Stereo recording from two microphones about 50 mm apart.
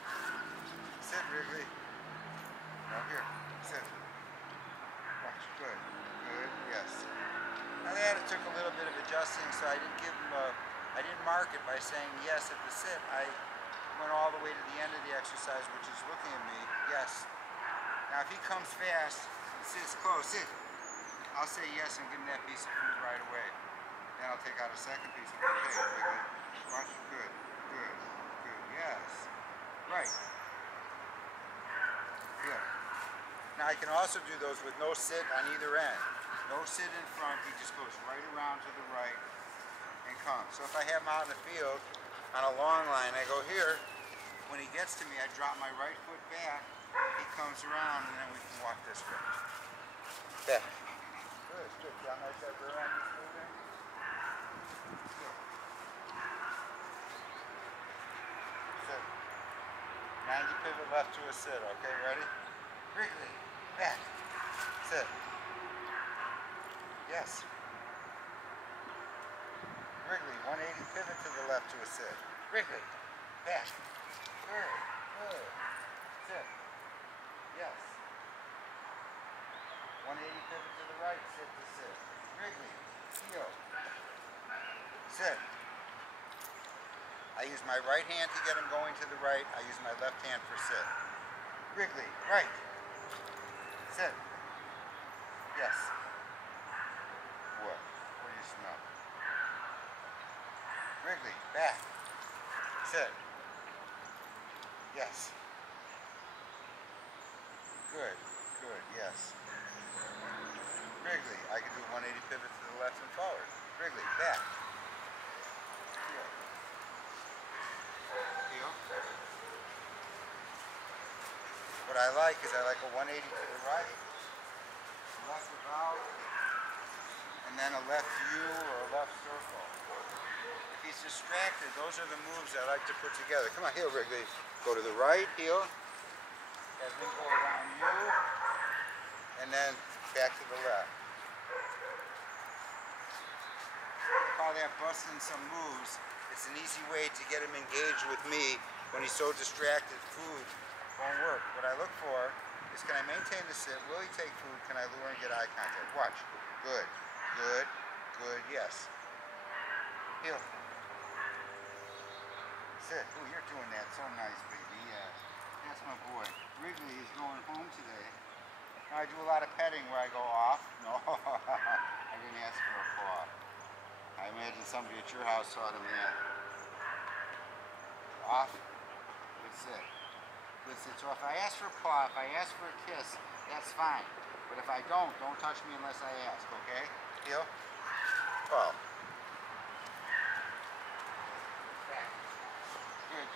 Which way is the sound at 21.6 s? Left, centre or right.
Centre.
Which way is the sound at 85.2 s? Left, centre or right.
Centre.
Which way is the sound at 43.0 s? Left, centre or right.
Centre.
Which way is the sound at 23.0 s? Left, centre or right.
Centre.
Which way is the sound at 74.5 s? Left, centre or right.
Left.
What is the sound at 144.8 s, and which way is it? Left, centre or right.
Speech, centre.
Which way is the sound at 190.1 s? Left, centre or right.
Centre.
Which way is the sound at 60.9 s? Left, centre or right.
Centre.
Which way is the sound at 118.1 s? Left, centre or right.
Centre.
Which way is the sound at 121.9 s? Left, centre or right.
Centre.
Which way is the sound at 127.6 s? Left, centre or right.
Centre.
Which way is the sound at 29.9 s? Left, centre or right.
Centre.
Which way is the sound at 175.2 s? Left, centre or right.
Centre.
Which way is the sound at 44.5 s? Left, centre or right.
Centre.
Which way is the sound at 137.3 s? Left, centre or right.
Left.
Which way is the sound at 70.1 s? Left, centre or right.
Centre.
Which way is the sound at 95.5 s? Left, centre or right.
Centre.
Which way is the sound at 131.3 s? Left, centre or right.
Centre.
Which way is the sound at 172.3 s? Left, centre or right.
Centre.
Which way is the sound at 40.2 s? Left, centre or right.
Centre.